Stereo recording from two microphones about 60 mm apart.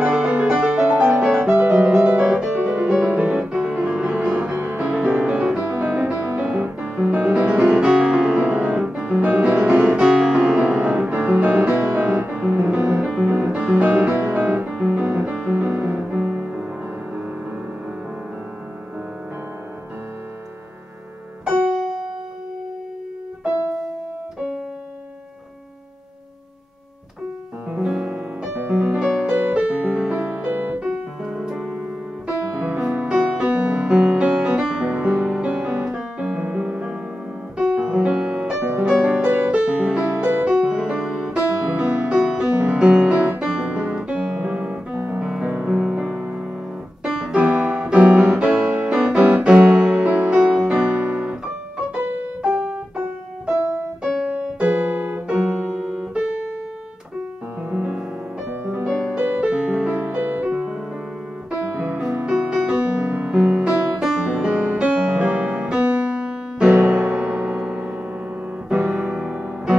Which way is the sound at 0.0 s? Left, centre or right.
Centre.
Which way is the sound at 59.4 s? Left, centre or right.
Centre.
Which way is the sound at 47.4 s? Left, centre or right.
Right.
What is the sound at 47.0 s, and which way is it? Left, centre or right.
Piano, centre.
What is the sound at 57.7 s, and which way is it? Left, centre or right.
Piano, right.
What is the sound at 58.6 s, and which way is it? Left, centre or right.
Music, right.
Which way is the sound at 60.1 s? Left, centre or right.
Right.